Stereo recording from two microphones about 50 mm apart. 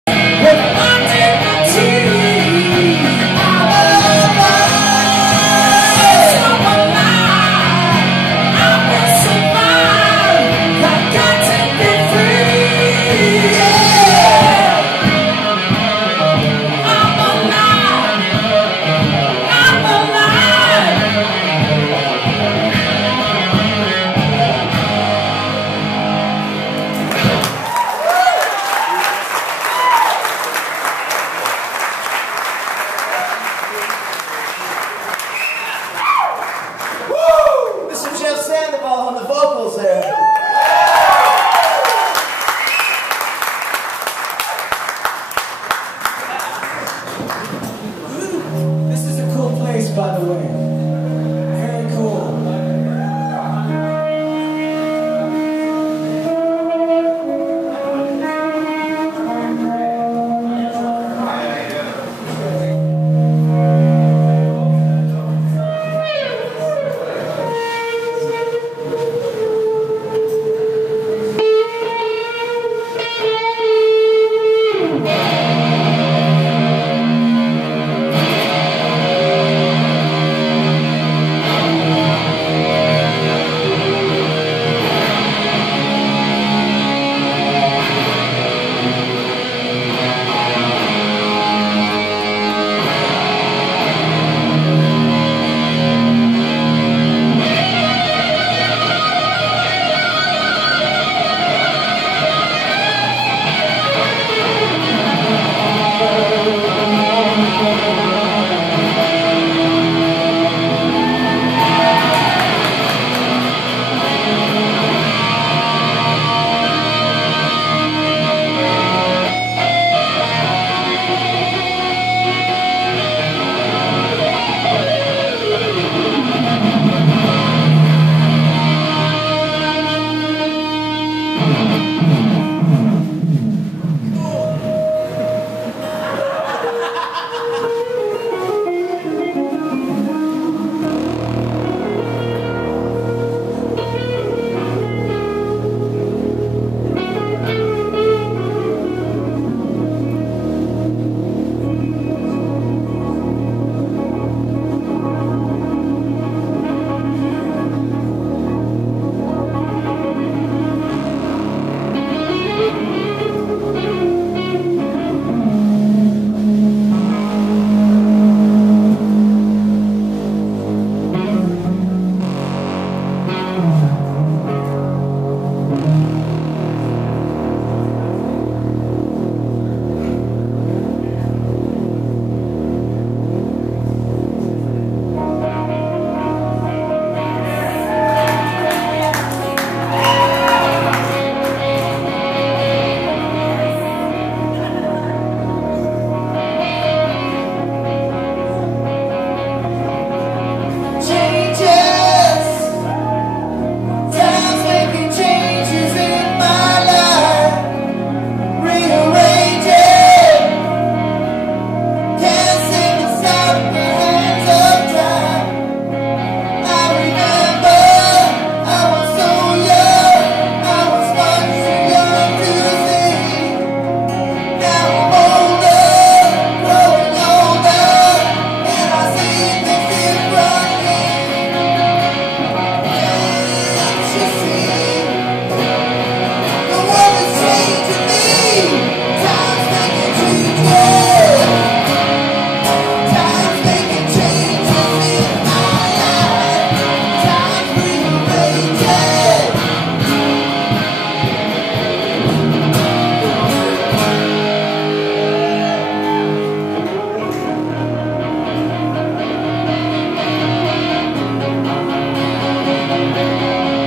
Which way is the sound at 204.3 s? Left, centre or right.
Right.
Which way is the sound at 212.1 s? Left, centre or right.
Right.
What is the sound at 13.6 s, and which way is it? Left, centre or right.
Music, right.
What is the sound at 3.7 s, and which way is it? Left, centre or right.
Music, right.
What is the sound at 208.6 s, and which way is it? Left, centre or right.
Music, right.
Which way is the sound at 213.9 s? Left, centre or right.
Right.